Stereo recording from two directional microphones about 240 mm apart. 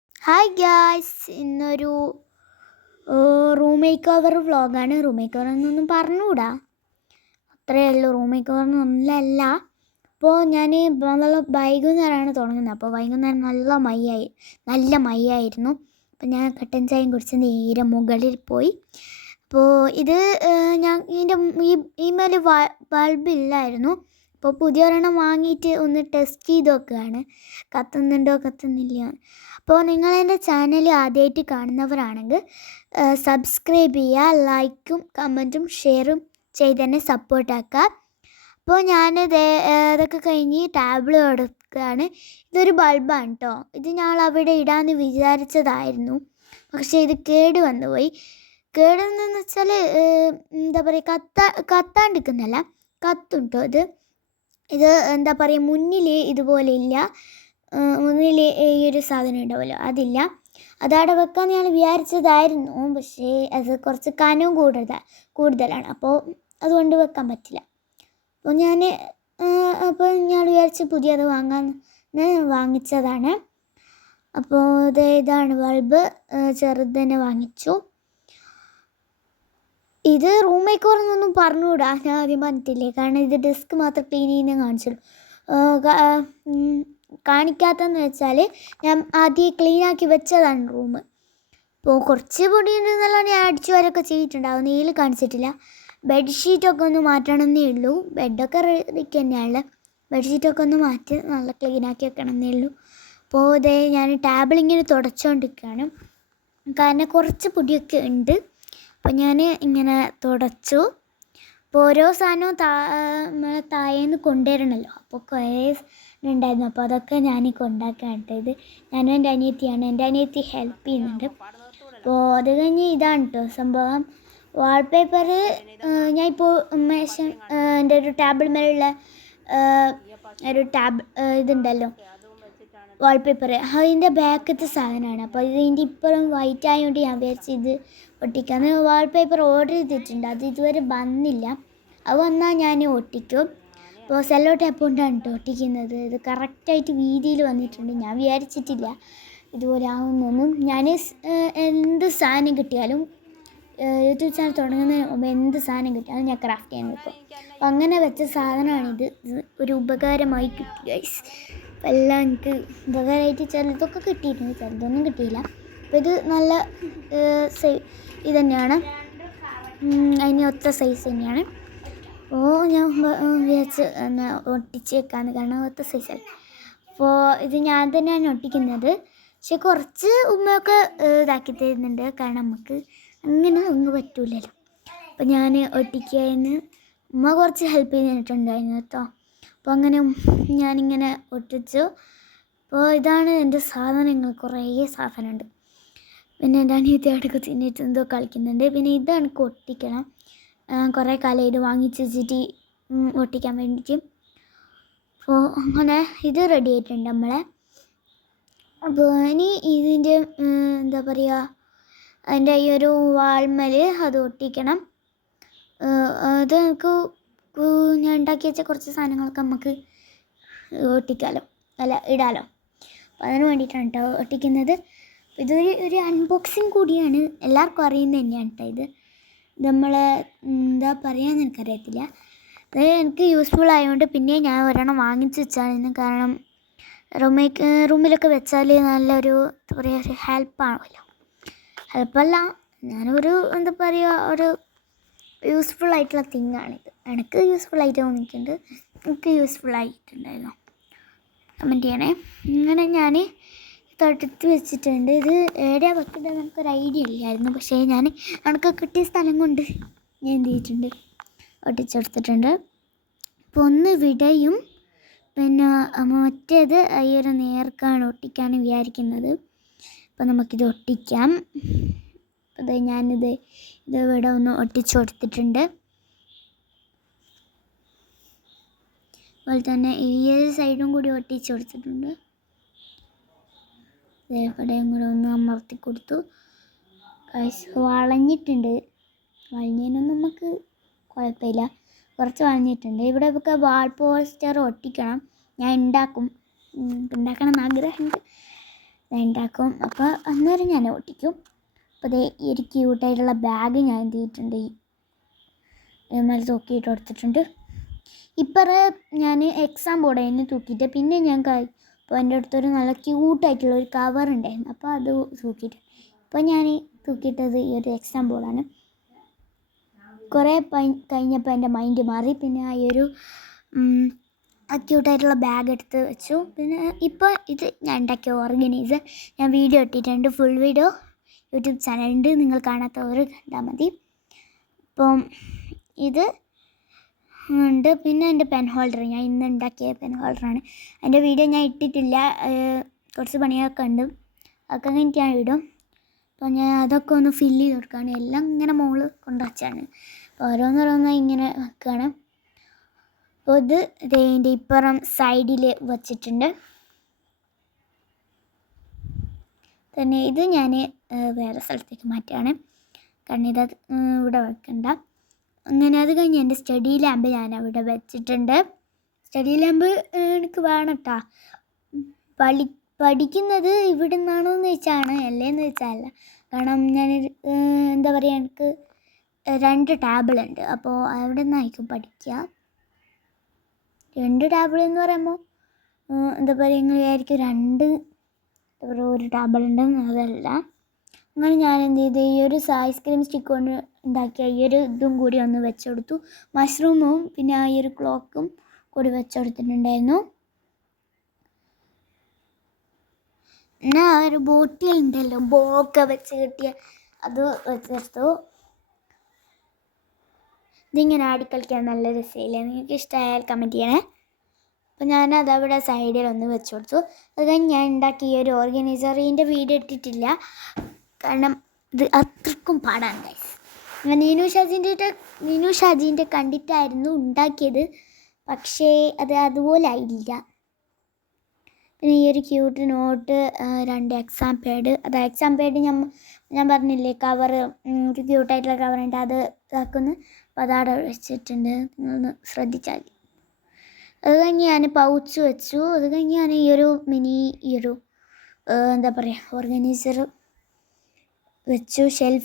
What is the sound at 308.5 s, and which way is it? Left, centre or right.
A child's voice, left.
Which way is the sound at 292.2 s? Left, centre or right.
Left.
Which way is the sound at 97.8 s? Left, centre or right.
Left.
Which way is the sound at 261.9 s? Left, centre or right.
Left.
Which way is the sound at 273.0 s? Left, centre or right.
Left.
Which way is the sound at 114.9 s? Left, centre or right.
Left.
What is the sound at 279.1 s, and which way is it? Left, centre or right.
A child's voice, left.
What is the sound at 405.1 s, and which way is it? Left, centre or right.
Speech, left.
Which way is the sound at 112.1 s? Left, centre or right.
Left.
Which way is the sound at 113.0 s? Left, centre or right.
Left.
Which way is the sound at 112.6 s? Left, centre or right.
Left.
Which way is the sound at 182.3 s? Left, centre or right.
Left.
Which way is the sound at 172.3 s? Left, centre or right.
Left.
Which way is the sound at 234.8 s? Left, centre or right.
Left.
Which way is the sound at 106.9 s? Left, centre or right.
Left.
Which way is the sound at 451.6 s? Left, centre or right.
Left.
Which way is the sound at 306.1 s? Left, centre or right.
Centre.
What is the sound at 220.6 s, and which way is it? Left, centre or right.
A child's voice, left.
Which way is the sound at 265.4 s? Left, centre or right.
Left.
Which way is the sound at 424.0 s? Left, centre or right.
Left.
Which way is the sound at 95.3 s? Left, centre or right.
Left.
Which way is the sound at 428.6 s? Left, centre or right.
Left.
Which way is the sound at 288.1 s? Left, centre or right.
Left.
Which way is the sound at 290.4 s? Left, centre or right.
Left.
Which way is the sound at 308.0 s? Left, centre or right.
Centre.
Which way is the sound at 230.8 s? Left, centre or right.
Left.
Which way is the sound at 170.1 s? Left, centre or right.
Left.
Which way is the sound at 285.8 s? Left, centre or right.
Left.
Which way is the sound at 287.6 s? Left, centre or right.
Left.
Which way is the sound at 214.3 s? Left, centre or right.
Left.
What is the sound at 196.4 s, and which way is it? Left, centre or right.
A child's voice, left.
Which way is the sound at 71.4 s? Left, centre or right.
Left.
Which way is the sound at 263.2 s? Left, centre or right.
Left.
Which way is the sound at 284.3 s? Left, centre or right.
Left.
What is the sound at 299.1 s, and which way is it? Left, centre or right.
A child's voice, left.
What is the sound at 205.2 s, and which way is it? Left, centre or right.
A child's voice, left.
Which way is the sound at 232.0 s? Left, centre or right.
Left.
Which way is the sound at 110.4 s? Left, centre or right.
Left.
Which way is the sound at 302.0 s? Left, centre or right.
Centre.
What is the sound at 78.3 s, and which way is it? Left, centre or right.
Whispering, left.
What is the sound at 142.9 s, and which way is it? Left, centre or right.
A child's voice, left.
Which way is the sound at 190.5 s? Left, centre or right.
Left.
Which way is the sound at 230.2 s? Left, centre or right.
Left.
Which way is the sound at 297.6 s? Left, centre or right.
Left.